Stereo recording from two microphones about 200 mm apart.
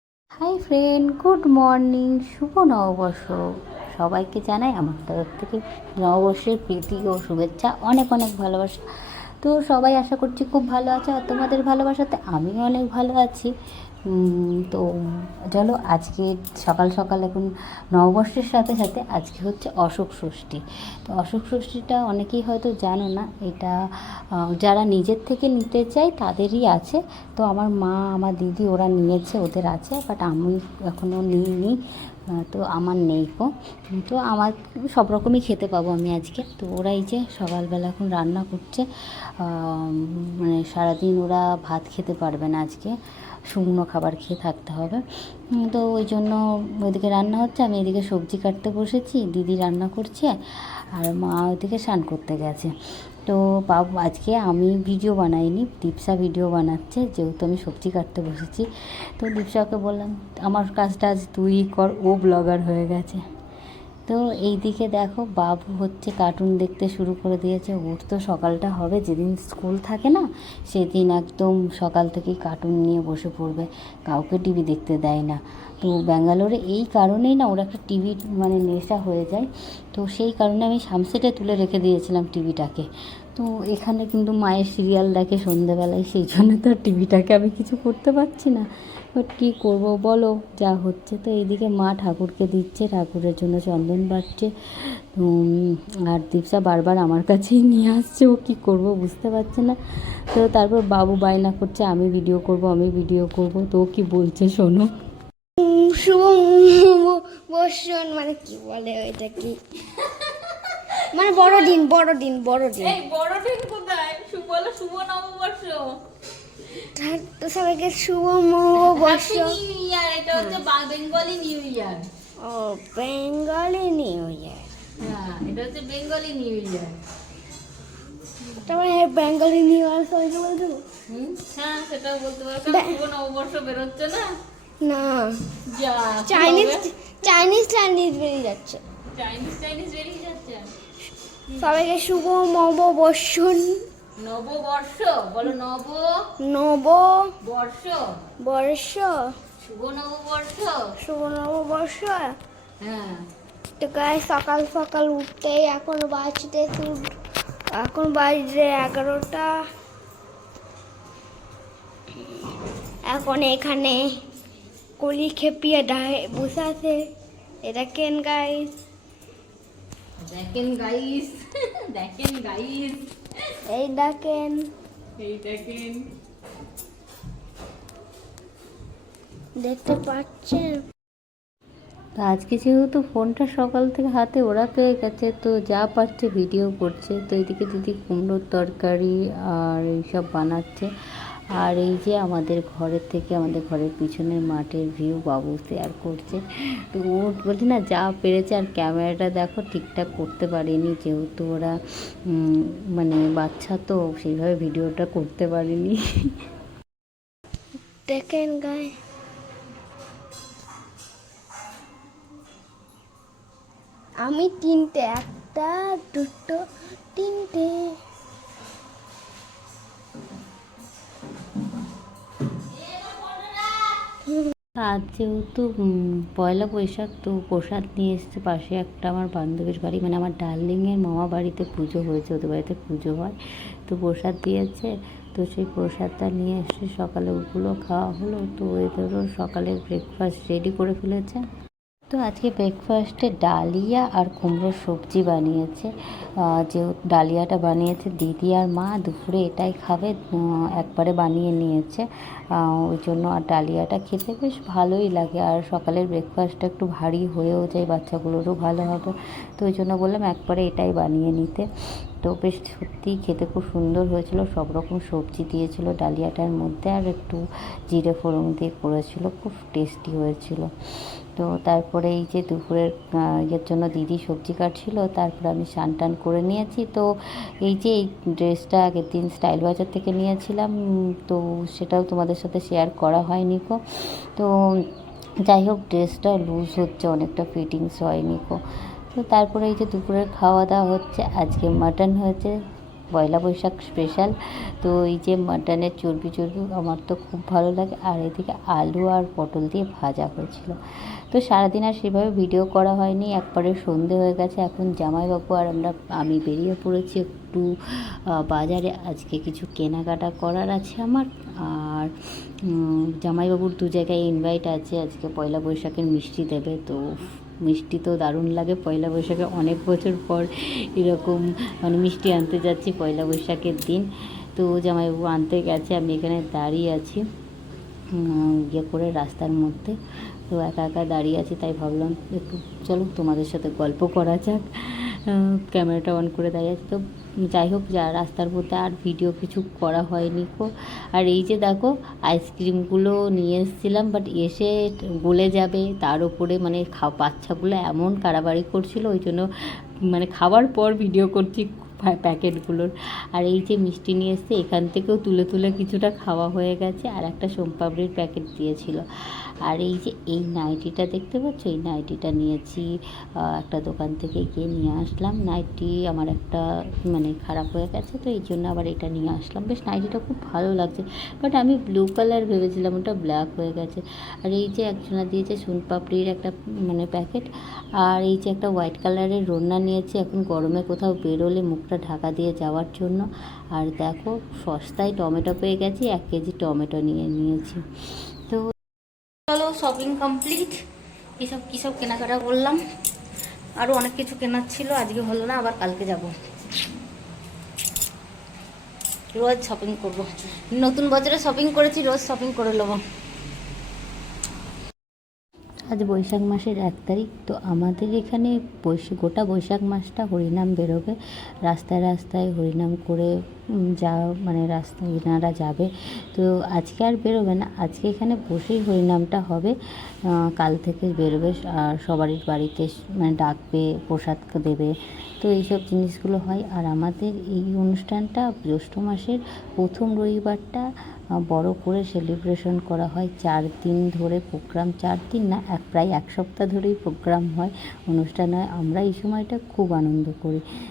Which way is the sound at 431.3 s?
Centre (ahead or behind).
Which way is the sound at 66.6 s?
Centre (ahead or behind).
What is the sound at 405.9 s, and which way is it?
A woman's voice, centre (ahead or behind).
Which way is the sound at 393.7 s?
10° right (ahead or behind).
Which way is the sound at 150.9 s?
15° right (ahead or behind).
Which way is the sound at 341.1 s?
5° left (ahead or behind).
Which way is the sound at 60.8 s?
Centre (ahead or behind).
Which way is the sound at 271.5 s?
5° left (ahead or behind).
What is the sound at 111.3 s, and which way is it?
A woman's voice, 35° right (ahead or behind).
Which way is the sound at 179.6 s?
55° right (ahead or behind).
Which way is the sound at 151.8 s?
Centre (ahead or behind).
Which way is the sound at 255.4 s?
Centre (ahead or behind).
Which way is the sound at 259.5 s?
5° left (ahead or behind).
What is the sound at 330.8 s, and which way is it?
Speech, centre (ahead or behind).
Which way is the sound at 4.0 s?
5° right (ahead or behind).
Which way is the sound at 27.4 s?
5° right (ahead or behind).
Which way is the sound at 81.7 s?
25° right (ahead or behind).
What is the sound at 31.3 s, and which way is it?
Speech, 10° left (ahead or behind).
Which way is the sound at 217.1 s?
20° right (ahead or behind).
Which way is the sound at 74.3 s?
Centre (ahead or behind).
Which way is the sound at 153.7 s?
5° right (ahead or behind).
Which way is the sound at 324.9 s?
5° left (ahead or behind).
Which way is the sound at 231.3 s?
5° left (ahead or behind).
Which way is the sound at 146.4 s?
10° right (ahead or behind).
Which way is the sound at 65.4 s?
25° right (ahead or behind).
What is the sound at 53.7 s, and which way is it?
Speech, 15° right (ahead or behind).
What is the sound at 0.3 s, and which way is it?
A woman's voice, 20° left (ahead or behind).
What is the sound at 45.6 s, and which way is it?
A woman's voice, centre (ahead or behind).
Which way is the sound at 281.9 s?
5° right (ahead or behind).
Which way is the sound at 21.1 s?
Centre (ahead or behind).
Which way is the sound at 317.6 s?
Centre (ahead or behind).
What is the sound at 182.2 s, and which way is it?
A woman's voice, 10° left (ahead or behind).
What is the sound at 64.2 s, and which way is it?
A woman's voice, centre (ahead or behind).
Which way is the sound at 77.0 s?
25° right (ahead or behind).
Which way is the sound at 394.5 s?
10° right (ahead or behind).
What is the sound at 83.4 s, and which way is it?
A woman's voice, 10° left (ahead or behind).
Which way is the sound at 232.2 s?
5° left (ahead or behind).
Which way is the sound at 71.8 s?
20° right (ahead or behind).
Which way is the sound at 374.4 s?
Centre (ahead or behind).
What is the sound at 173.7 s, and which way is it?
A woman's voice, 5° left (ahead or behind).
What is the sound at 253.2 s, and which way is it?
A woman's voice, centre (ahead or behind).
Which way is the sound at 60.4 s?
25° right (ahead or behind).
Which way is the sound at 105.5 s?
30° right (ahead or behind).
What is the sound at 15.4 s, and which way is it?
A woman's voice, 10° left (ahead or behind).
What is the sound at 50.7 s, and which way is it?
Speech, 15° right (ahead or behind).